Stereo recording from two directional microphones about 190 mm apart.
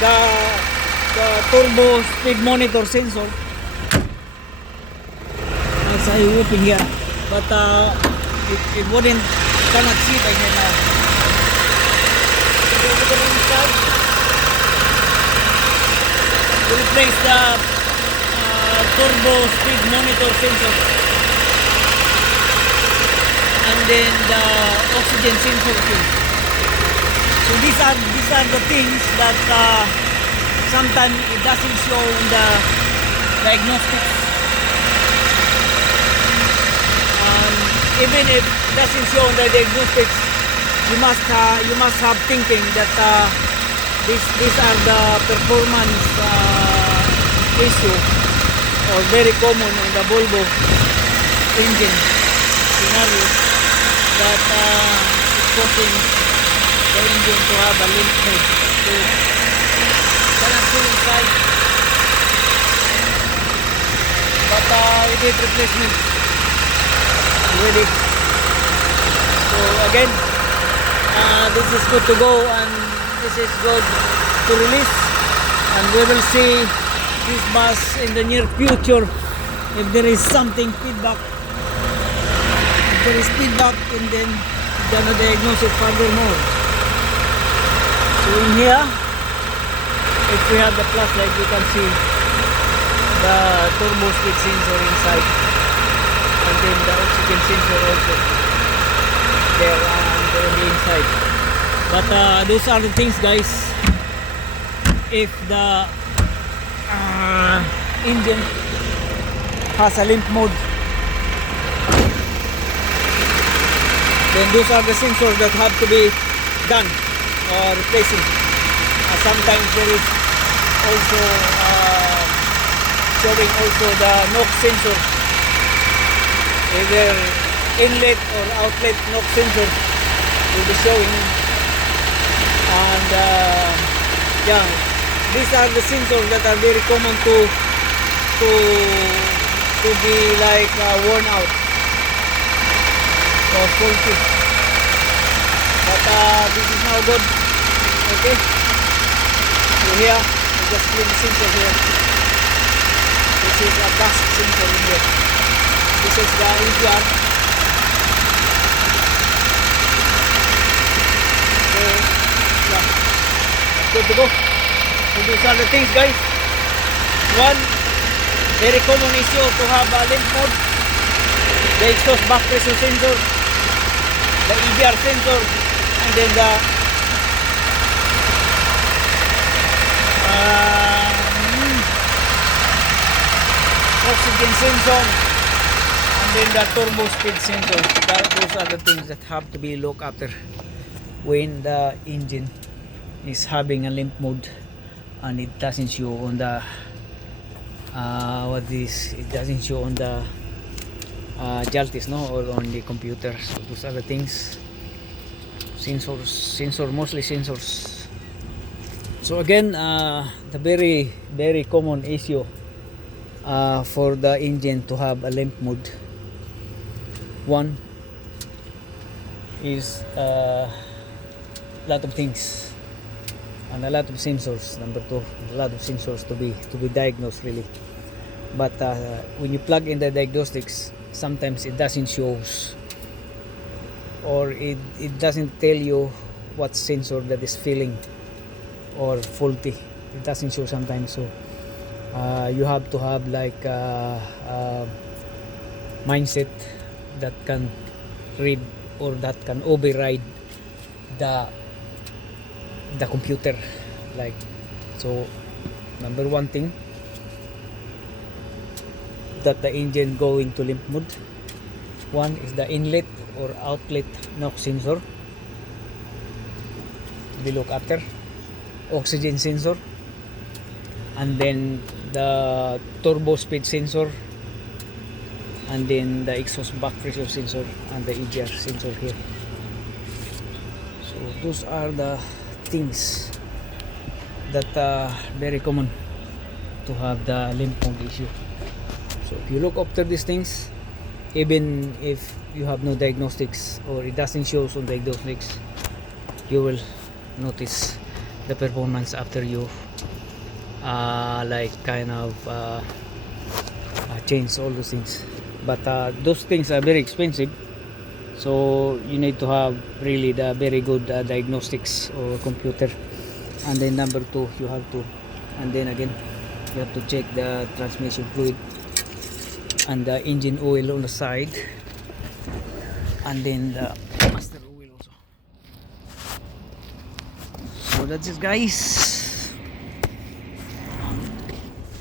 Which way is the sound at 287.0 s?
5° left (ahead or behind).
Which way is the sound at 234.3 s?
15° left (ahead or behind).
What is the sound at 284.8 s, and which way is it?
Speech, 10° left (ahead or behind).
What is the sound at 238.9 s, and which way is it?
Speech, 15° left (ahead or behind).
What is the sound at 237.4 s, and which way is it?
Speech, 20° left (ahead or behind).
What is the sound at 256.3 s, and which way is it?
Speech, 20° left (ahead or behind).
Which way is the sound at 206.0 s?
10° left (ahead or behind).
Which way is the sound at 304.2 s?
15° left (ahead or behind).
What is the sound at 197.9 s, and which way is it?
Speech, 5° left (ahead or behind).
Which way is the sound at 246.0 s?
25° left (ahead or behind).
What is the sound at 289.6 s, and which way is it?
Speech, 20° left (ahead or behind).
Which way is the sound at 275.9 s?
5° left (ahead or behind).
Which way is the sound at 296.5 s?
Centre (ahead or behind).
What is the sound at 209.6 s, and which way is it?
Speech, 30° left (ahead or behind).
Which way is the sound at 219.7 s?
30° left (ahead or behind).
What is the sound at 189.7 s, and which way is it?
Speech, 5° left (ahead or behind).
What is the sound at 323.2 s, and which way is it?
Speech, 15° left (ahead or behind).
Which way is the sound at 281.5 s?
20° left (ahead or behind).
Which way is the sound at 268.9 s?
20° left (ahead or behind).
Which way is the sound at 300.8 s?
5° left (ahead or behind).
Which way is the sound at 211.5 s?
5° left (ahead or behind).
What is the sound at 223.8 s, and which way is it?
Speech, 20° left (ahead or behind).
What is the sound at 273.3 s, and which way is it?
Speech, 5° left (ahead or behind).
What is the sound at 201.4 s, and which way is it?
Speech, 5° left (ahead or behind).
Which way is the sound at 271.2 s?
10° left (ahead or behind).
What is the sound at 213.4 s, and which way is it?
Speech, 15° left (ahead or behind).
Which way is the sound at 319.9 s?
25° left (ahead or behind).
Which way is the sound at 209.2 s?
15° left (ahead or behind).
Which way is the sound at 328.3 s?
5° left (ahead or behind).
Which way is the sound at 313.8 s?
20° left (ahead or behind).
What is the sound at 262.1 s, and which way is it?
Speech, 25° left (ahead or behind).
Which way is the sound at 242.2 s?
20° left (ahead or behind).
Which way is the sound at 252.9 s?
20° left (ahead or behind).